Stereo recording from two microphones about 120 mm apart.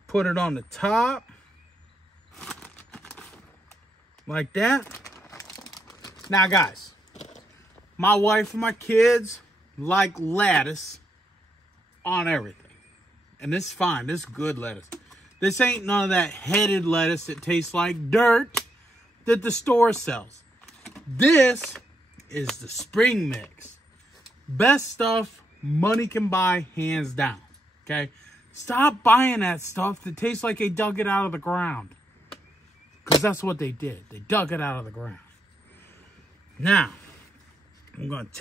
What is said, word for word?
Put it on the top. Like that. Now, guys, my wife and my kids like lettuce on everything. And this is fine. This is good lettuce. This ain't none of that headed lettuce that tastes like dirt that the store sells. This is the spring mix. Best stuff money can buy, hands down. Okay? Stop buying that stuff that tastes like they dug it out of the ground. Because that's what they did. They dug it out of the ground. Now, I'm going to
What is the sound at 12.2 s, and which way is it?
Speech, 5° left (ahead or behind).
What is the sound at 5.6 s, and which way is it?
Typing, 35° left (ahead or behind).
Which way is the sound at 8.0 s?
20° left (ahead or behind).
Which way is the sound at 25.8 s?
20° left (ahead or behind).